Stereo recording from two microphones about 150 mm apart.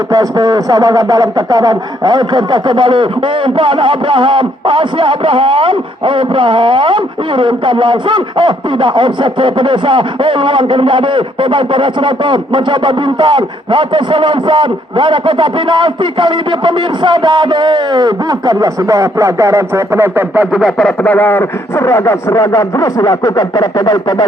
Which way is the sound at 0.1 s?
25° right (ahead or behind).